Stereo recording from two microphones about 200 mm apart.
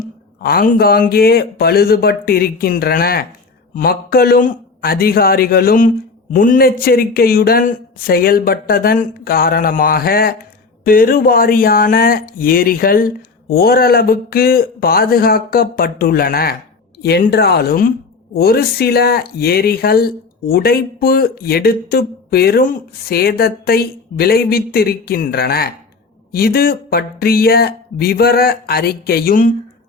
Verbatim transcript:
ஆங்காங்கே பழுதுபட்டிருக்கின்றன. மக்களும் அதிகாரிகளும் முன்னெச்சரிக்கையுடன் செயல்பட்டதன் காரணமாக பெருவாரியான ஏரிகள் ஓரளவுக்கு பாதுகாக்கப்பட்டுள்ளன. என்றாலும் ஒரு சில ஏரிகள் உடைப்பு எடுத்து பெரும் சேதத்தை விளைவித்திருக்கின்றன. இது பற்றிய விவர அறிக்கையும்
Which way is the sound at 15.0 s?
45° left (ahead or behind).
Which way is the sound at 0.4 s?
50° left (ahead or behind).